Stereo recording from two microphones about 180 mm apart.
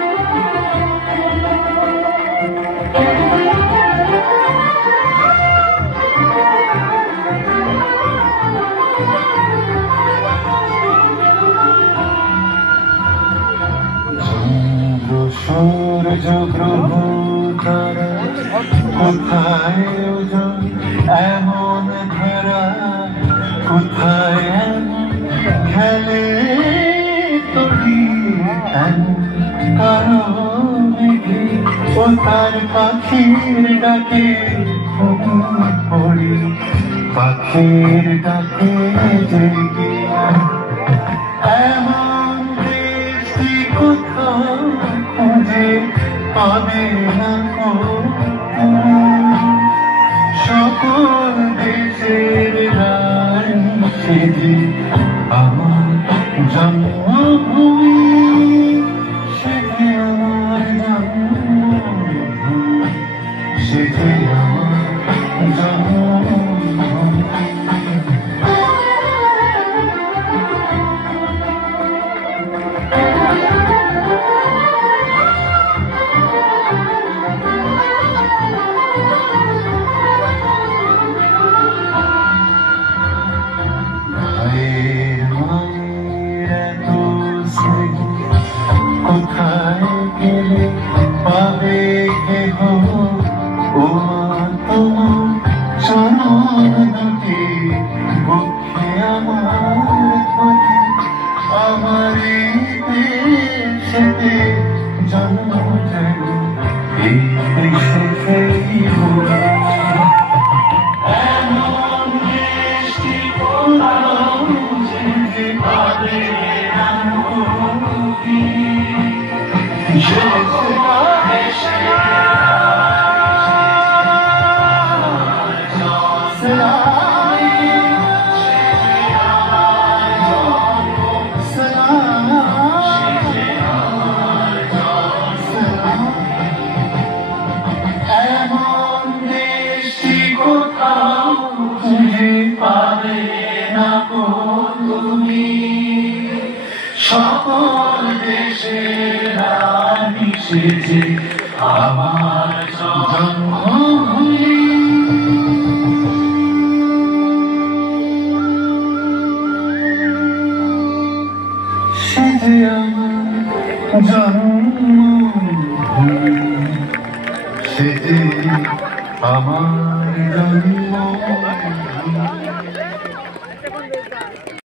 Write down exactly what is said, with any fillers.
सूरज ग्रह तारा কোথায় ওজন এমন ধারা কোথায় খেলে তোরি কারো মেঘে ও তার পাখির ডাকে পড়ি পাখির ডাকে জেগে এমন দৃষ্টি কোথাও খুঁজে পাবে না সকল দেশের রানী সেজে আমার জন্মভূমি সেজে আমার জন্মভূমি সেজে আমার জন্মভূমি কোথায় গেলে পাবে কেহ ও তোমার চরণ দুটি বুকে আমার ধরে আমার দেশেতে জন্ম যেন এই দেশে সেই এমন দেশটি কোথাও যেতে পাবে না এমন দেশটি কোথাও খুঁজে পাবে না তুমি সকল দেশের রানী সেজে আমার জন্মভূমি সেজে আমার জন্মভূমি সেজে আমার জন্মভূমি।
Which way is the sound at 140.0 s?
25° right (ahead or behind).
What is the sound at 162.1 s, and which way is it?
Music, 25° right (ahead or behind).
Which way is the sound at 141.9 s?
25° right (ahead or behind).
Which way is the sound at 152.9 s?
25° right (ahead or behind).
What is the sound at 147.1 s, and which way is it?
Music, 25° right (ahead or behind).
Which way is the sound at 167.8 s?
20° right (ahead or behind).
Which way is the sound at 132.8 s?
25° right (ahead or behind).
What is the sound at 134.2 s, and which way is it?
Music, 25° right (ahead or behind).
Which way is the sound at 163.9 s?
30° right (ahead or behind).